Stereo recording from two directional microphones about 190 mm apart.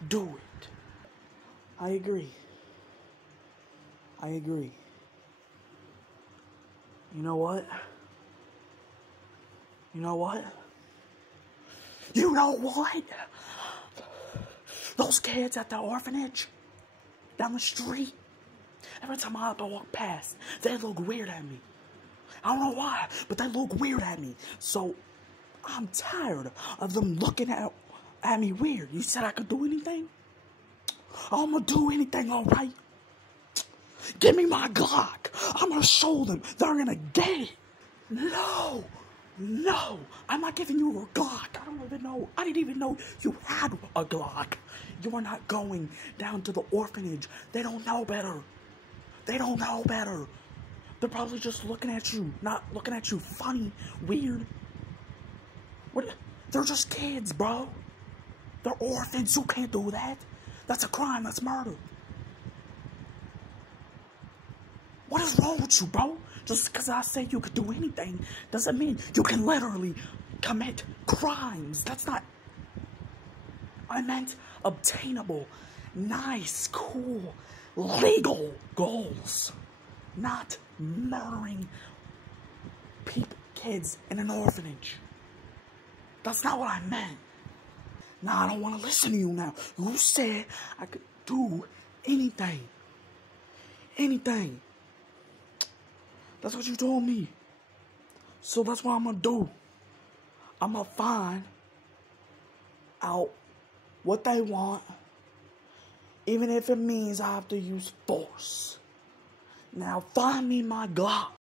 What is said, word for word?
Do it. I agree. I agree. You know what? You know what? You know what? Those kids at the orphanage down the street, every time I have to walk past, they look weird at me. I don't know why, but they look weird at me. So I'm tired of them looking at, at me weird. You said I could do anything? I'm gonna do anything, all right? Give me my Glock. I'm gonna show them they're gonna get it. No. No, I'm not giving you a Glock. I don't even know. I didn't even know you had a Glock. You are not going down to the orphanage. They don't know better. They don't know better. They're probably just looking at you, not looking at you funny, weird. What? They're just kids, bro. They're orphans. You can't do that. That's a crime. That's murder. What is wrong with you, bro? Just because I say you could do anything doesn't mean you can literally commit crimes. That's not... I meant obtainable, nice, cool, legal goals. Not murdering people, kids in an orphanage. That's not what I meant. Nah, I don't want to listen to you now. You said I could do anything. Anything. That's what you told me. So that's what I'm gonna do. I'm gonna find out what they want, even if it means I have to use force. Now find me my Glock.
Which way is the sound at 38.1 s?
15° left (ahead or behind).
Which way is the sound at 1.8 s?
20° left (ahead or behind).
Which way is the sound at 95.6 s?
10° left (ahead or behind).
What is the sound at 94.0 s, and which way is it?
Speech, 10° left (ahead or behind).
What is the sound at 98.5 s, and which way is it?
Speech, 10° left (ahead or behind).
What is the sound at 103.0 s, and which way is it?
Speech, 20° left (ahead or behind).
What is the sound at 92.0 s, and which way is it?
Speech, 15° left (ahead or behind).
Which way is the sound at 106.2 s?
15° left (ahead or behind).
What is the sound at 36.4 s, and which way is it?
Speech, 15° left (ahead or behind).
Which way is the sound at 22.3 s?
10° left (ahead or behind).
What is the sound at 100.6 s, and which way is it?
Speech, 10° left (ahead or behind).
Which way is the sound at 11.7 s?
10° left (ahead or behind).